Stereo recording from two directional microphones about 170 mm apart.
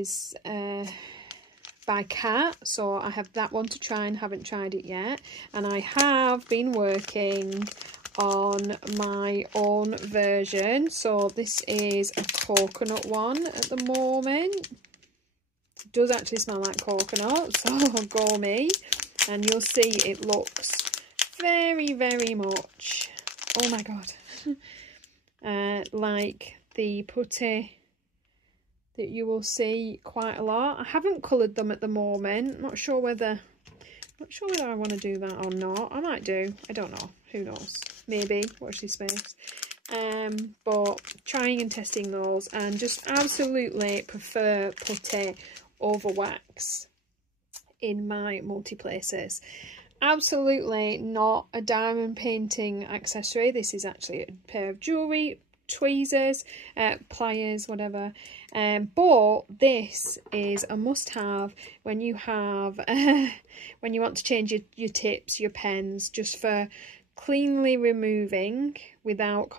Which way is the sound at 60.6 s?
55° right (ahead or behind).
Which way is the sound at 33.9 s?
50° right (ahead or behind).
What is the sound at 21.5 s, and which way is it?
Speech, 40° right (ahead or behind).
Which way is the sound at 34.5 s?
45° right (ahead or behind).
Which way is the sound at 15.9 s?
40° right (ahead or behind).